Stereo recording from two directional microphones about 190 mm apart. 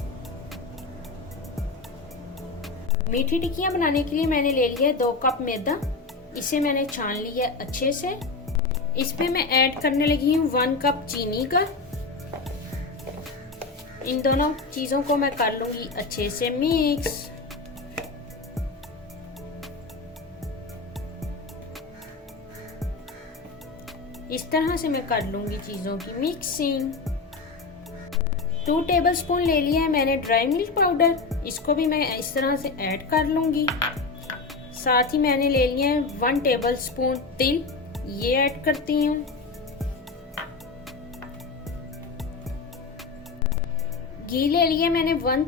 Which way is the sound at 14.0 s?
50° left (ahead or behind).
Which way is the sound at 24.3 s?
50° left (ahead or behind).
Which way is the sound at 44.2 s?
50° left (ahead or behind).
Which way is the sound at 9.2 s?
55° left (ahead or behind).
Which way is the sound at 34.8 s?
50° left (ahead or behind).